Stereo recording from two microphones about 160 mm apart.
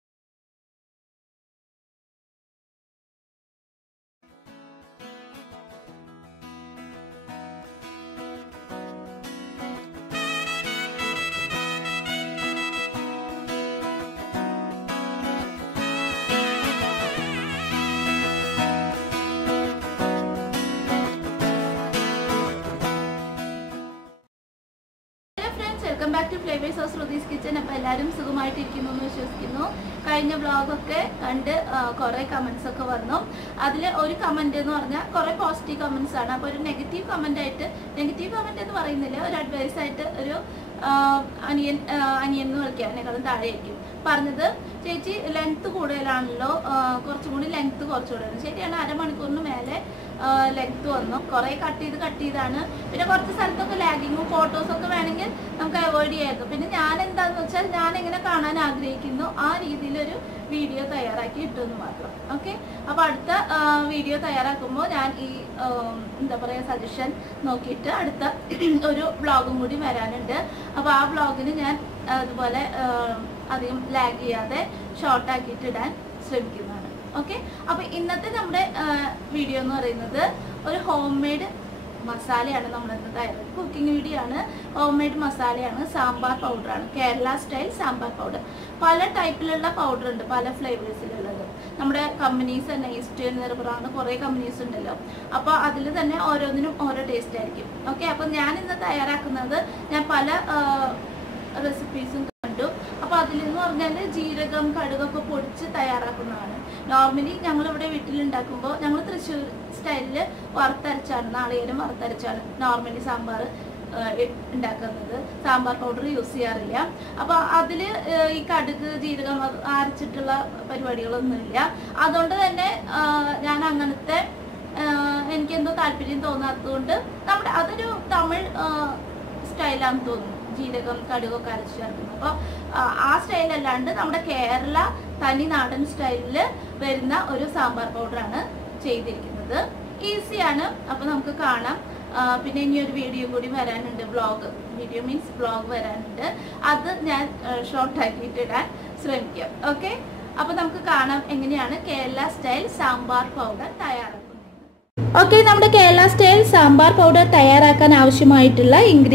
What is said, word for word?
Welcome back to flavours of Shruthi's kitchen. അപ്പോൾ എല്ലാവരും സുഖമായിട്ടിരിക്കുന്നു എന്ന് വിശ്വസിക്കുന്നു. കഴിഞ്ഞ വ്ളോഗൊക്കെ കണ്ട് കുറേ കമൻസ് ഒക്കെ വന്നു. അതിൽ ഒരു കമൻറ്റ് എന്ന് പറഞ്ഞാൽ കുറേ പോസിറ്റീവ് കമൻസ് ആണ്. അപ്പോൾ ഒരു നെഗറ്റീവ് കമൻ്റ് ആയിട്ട്, നെഗറ്റീവ് കമൻറ്റ് എന്ന് പറയുന്നില്ല, ഒരു അഡ്വൈസ് ആയിട്ട് ഒരു അനിയൻ അനിയൻ എന്ന് വിളിക്കാനേക്കാളും താഴെയായിരിക്കും പറഞ്ഞത്, ചേച്ചി ലെങ്ത്ത് കൂടുതലാണല്ലോ, കുറച്ചും കൂടി ലെങ്ത്ത് കുറച്ചുകൂടെ. ശരിയാണ്, അരമണിക്കൂറിന് മേലെ ലെങ്ത്ത് വന്നു. കുറേ കട്ട് ചെയ്ത് കട്ട് ചെയ്താണ്. പിന്നെ കുറച്ച് സ്ഥലത്തൊക്കെ ലാഗിങ്ങും ഫോട്ടോസൊക്കെ വേണമെങ്കിൽ നമുക്ക് അവോയ്ഡ് ചെയ്യായിരുന്നു. പിന്നെ ഞാൻ എന്താണെന്ന് വെച്ചാൽ ഞാൻ എങ്ങനെ കാണാൻ ആഗ്രഹിക്കുന്നു ആ രീതിയിലൊരു വീഡിയോ തയ്യാറാക്കി ഇട്ടെന്ന് മാത്രം. ഓക്കെ, അപ്പോൾ അടുത്ത വീഡിയോ തയ്യാറാക്കുമ്പോൾ ഞാൻ ഈ എന്താ പറയുക സജഷൻ നോക്കിയിട്ട് അടുത്ത ഒരു വ്ളോഗും കൂടി വരാനുണ്ട്. അപ്പോൾ ആ വ്ളോഗിന് ഞാൻ അതുപോലെ അധികം ലാഗ് ചെയ്യാതെ ഷോർട്ടാക്കിയിട്ട് ഇടാൻ ശ്രമിക്കുന്നതാണ്. ഓക്കെ, അപ്പോൾ ഇന്നത്തെ നമ്മുടെ വീഡിയോ എന്ന് പറയുന്നത് ഒരു ഹോം മെയ്ഡ് മസാലയാണ്. നമ്മളിന്ന് തയ്യാറാക്കുന്നത് കുക്കിംഗ് വീഡിയോ ആണ്. ഹോം മെയ്ഡ് മസാലയാണ്, സാമ്പാർ പൗഡറാണ്, കേരള സ്റ്റൈൽ സാമ്പാർ പൗഡർ. പല ടൈപ്പിലുള്ള പൗഡർ ഉണ്ട്, പല ഫ്ലേവേഴ്സിലുള്ളത്. നമ്മുടെ കമ്പനീസ് തന്നെ ഈസ്റ്റേൺ നിർഭറാണ്, കുറേ കമ്പനീസ് ഉണ്ടല്ലോ. അപ്പോൾ അതിൽ തന്നെ ഓരോന്നിനും ഓരോ ടേസ്റ്റ് ആയിരിക്കും. ഓക്കെ, അപ്പോൾ ഞാൻ ഇന്ന് തയ്യാറാക്കുന്നത്, ഞാൻ പല റെസിപ്പീസും കണ്ടു. അപ്പോൾ അതിലെന്ന് പറഞ്ഞാൽ ജീരകം കടുകൊക്കെ പൊടിച്ച് തയ്യാറാക്കുന്നതാണ്. നോർമലി ഞങ്ങളിവിടെ വീട്ടിലുണ്ടാക്കുമ്പോൾ ഞങ്ങൾ തൃശ്ശൂർ സ്റ്റൈലിൽ വറുത്തരച്ചാണ്, നാളികേരം വറുത്തരച്ചാണ് നോർമലി സാമ്പാർ ഉണ്ടാക്കുന്നത്. സാമ്പാർ പൗഡർ യൂസ് ചെയ്യാറില്ല. അപ്പോൾ അതിൽ ഈ കടുക് ജീരകം അരച്ചിട്ടുള്ള പരിപാടികളൊന്നുമില്ല. അതുകൊണ്ട് തന്നെ ഞാൻ അങ്ങനത്തെ എനിക്കെന്തോ താല്പര്യം തോന്നാത്തതുകൊണ്ട് നമ്മുടെ അതൊരു തമിഴ് സ്റ്റൈലാണെന്ന് തോന്നുന്നു, ജീരകം കടുകൊക്കെ അരച്ച് ചേർക്കുന്നത്. അപ്പോൾ ആ സ്റ്റൈലല്ലാണ്ട് നമ്മുടെ കേരള തനി നാടൻ സ്റ്റൈലിൽ വരുന്ന ഒരു സാമ്പാർ പൗഡറാണ് ചെയ്തിരിക്കുന്നത്. ഈസിയാണ്. അപ്പോൾ നമുക്ക് കാണാം. പിന്നെ ഇനി ഒരു വീഡിയോ കൂടി വരാനുണ്ട്, വ്ളോഗ്, വീഡിയോ മീൻസ് വ്ളോഗ് വരാനുണ്ട്. അത് ഞാൻ ഷോർട്ടാക്കിയിട്ട് ഇടാൻ ശ്രമിക്കാം. ഓക്കെ, അപ്പോൾ നമുക്ക് കാണാം എങ്ങനെയാണ് കേരള സ്റ്റൈൽ സാമ്പാർ പൗഡർ തയ്യാറാക്കുന്നത്. ഓക്കെ, നമ്മുടെ കേരള സ്റ്റൈൽ സാമ്പാർ പൗഡർ തയ്യാറാക്കാൻ ആവശ്യമായിട്ടുള്ള ഇൻഗ്രീഡിയൻസ്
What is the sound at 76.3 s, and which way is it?
A woman's voice, 5° right (ahead or behind).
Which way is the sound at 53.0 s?
Centre (ahead or behind).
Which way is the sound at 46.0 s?
Centre (ahead or behind).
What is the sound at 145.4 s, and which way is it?
A woman's voice, centre (ahead or behind).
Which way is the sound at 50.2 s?
Centre (ahead or behind).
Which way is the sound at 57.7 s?
Centre (ahead or behind).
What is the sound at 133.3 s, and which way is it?
A woman's voice, centre (ahead or behind).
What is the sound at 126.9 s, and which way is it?
A woman's voice, centre (ahead or behind).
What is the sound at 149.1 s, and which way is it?
A woman's voice, 5° right (ahead or behind).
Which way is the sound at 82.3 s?
5° right (ahead or behind).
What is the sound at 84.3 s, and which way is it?
A woman's voice, centre (ahead or behind).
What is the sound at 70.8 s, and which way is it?
A woman's voice, centre (ahead or behind).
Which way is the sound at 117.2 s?
Centre (ahead or behind).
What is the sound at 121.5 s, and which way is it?
A woman's voice, centre (ahead or behind).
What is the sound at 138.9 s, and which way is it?
A woman's voice, 5° right (ahead or behind).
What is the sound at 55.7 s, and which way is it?
A woman's voice, centre (ahead or behind).